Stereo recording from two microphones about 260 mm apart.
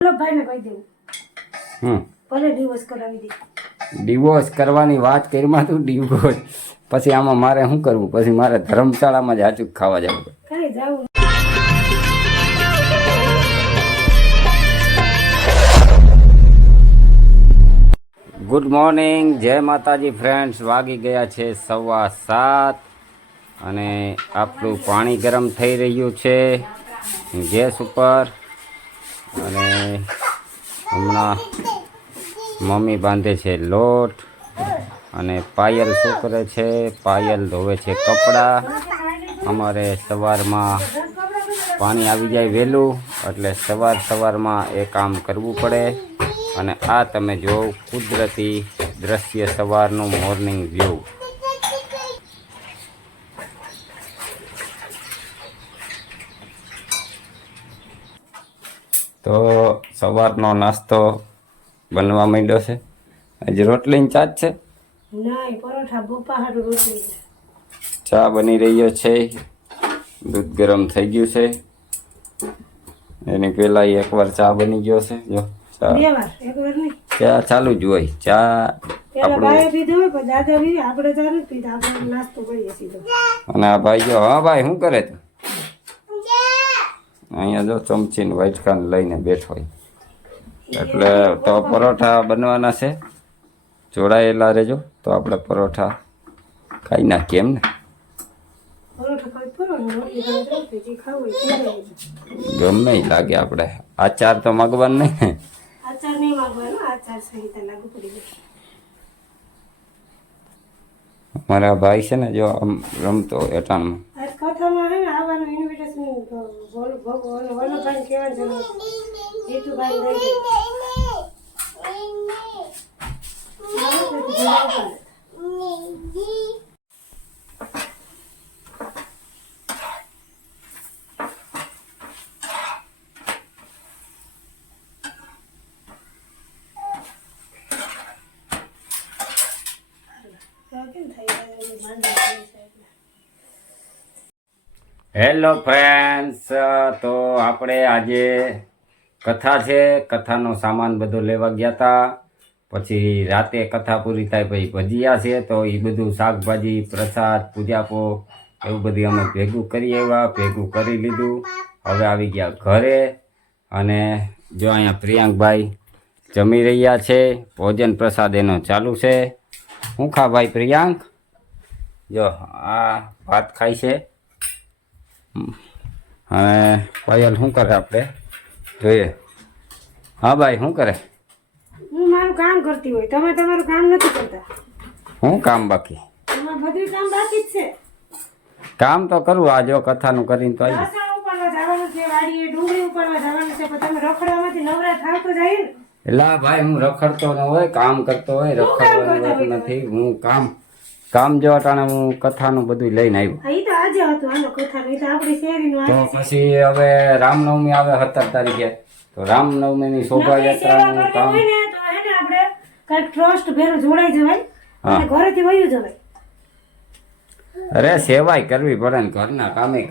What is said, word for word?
ભાઈને કહી દેવું હમ ભલે ડિવોર્સ કરાવી દે ડિવોર્સ કરવાની વાત કરીમાં તું ડિવોર્સ પછી આમાં મારે શું કરવું પછી મારે ધર્મશાળામાં જ હાચું ખાવા જવું કઈ જાવું ગુડ મોર્નિંગ જય માતાજી ફ્રેન્ડ્સ વાગી ગયા છે સવા સાત અને આપણું પાણી ગરમ થઈ રહ્યું છે ગેસ ઉપર અને હમણાં મમ્મી બાંધે છે લોટ અને પાયલ શું કરે છે પાયલ ધોવે છે કપડાં અમારે સવારમાં પાણી આવી જાય વહેલું એટલે સવાર સવારમાં એ કામ કરવું પડે અને આ તમે જો કુદરતી દ્રશ્ય સવારનું મોર્નિંગ વ્યૂ તો સવારનો નાસ્તો બનવા માંડ્યો છે આજે રોટલી ચા જ છે નહીં પરોઠા બપા હારું રોટલી ચા બની રહ્યો છે દૂધ ગરમ થઈ ગયું છે એની પહેલા એકવાર ચા બની ગયો છે જો ચા ચા ચાલુ જ હોય ચા અને આ ભાઈ જો હા ભાઈ શું કરે તું અહીંયા જો ચમચી ને વાટકાન લઈને બેઠો હોય એટલે તો પરોઠા બનવાના છે જોડાયેલા રહેજો તો આપણે પરોઠા ખાઈ નાખીએ એમ ને ગમે લાગે આપણે આચાર તો માગવાનું નહીં આચાર નહીં માગવાનો આચાર સહિત લાગુ પડી જશે મારા ભાઈ છે ને જો આમ રમતો એટાણમાં આજ કથામાં હે ને આવવાનું ઇન્વિટેશન બોલ ભગવાન વનો ભાઈ કેવા જરૂર એ તો ભાઈ લઈ હેલો ફ્રેન્ડ્સ તો આપણે આજે કથા છે કથાનો સામાન બધો લેવા ગયા હતા પછી રાતે કથા પૂરી થાય પછી ભજીયા છે તો એ બધું શાકભાજી પ્રસાદ પૂજાપો એવું બધું અમે ભેગું કરી આવ્યા ભેગું કરી લીધું હવે આવી ગયા ઘરે અને જો અહીંયા પ્રિયાંકભાઈ જમી રહ્યા છે ભોજન પ્રસાદ એનો ચાલુ છે શું ખા ભાઈ પ્રિયાંક જો આ ભાત ખાય છે અને પાયલ શું કરે આપણે જોઈએ હા ભાઈ શું કરે હું મારું કામ કરતી હોય તમે તમારું કામ નથી કરતા હું કામ બાકી બધું કામ બાકી જ છે કામ તો કરું આ જો કથાનું કરીને તો આવી ઉપાડવા જવાનું છે વાડીએ ડુંગળી ઉપાડવા જવાનું છે પણ તમે રખડવામાંથી નવરા થાવ તો જાય ને એલા ભાઈ હું રખડતો ન હોય કામ કરતો હોય રખડવાનું નથી હું કામ કામ જો અટાણે હું કથાનું બધું લઈને આવ્યો તો પછી હવે રામનવમી આવે સત્તર તારીખે તો રામનવમી ની શોભાયાત્રાનું કામ ટ્રસ્ટ ભેરો જોડાઈ જવાય અને ઘરેથી વયું જવાય અરે સેવાય કરવી પડે ને ઘરના કામે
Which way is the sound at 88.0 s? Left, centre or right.
Centre.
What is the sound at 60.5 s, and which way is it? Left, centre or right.
Speech, centre.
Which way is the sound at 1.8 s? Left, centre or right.
Centre.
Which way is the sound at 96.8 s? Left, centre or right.
Centre.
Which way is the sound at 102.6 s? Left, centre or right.
Centre.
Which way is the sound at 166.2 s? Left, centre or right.
Centre.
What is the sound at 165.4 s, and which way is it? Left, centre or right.
Speech, centre.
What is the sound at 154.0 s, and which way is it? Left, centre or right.
Speech, centre.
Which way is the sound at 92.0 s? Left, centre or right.
Centre.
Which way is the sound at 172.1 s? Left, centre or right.
Centre.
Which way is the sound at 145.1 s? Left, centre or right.
Centre.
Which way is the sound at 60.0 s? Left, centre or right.
Centre.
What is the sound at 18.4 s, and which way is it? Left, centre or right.
Speech, centre.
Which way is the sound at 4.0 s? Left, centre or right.
Centre.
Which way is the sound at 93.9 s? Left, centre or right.
Centre.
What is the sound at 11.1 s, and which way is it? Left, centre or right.
Music, centre.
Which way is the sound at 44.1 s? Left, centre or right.
Centre.